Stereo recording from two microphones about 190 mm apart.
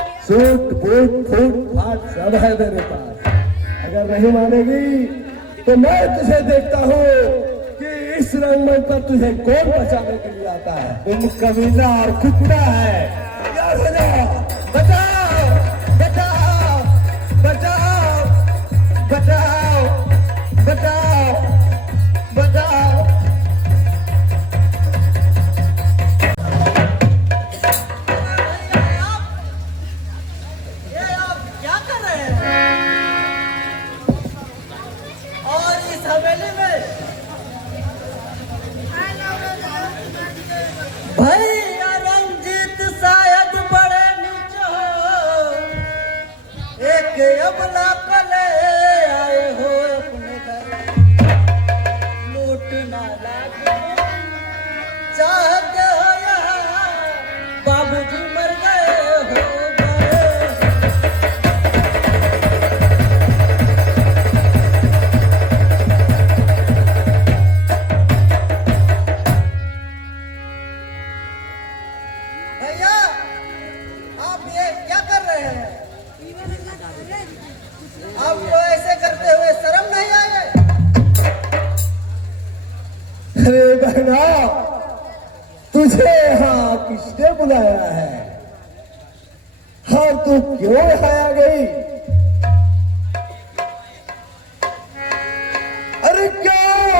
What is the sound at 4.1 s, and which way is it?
Music, 50° right (ahead or behind).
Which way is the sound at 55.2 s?
55° right (ahead or behind).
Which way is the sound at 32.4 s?
50° right (ahead or behind).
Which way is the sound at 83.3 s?
50° right (ahead or behind).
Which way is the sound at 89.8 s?
45° right (ahead or behind).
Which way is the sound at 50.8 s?
55° right (ahead or behind).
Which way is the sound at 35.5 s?
55° right (ahead or behind).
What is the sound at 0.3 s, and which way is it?
A man's voice, 60° right (ahead or behind).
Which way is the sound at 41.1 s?
50° right (ahead or behind).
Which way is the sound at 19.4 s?
55° right (ahead or behind).